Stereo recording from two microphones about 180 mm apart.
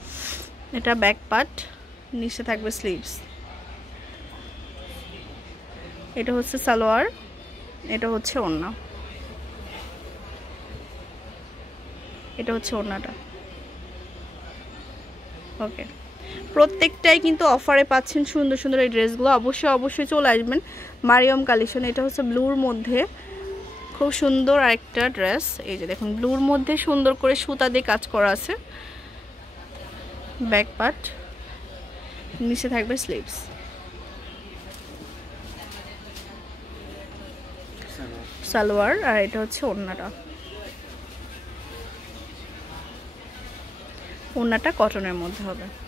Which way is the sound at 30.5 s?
15° right (ahead or behind).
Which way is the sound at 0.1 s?
10° right (ahead or behind).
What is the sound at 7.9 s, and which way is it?
Speech, 15° right (ahead or behind).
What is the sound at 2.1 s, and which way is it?
A woman's voice, centre (ahead or behind).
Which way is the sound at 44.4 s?
5° right (ahead or behind).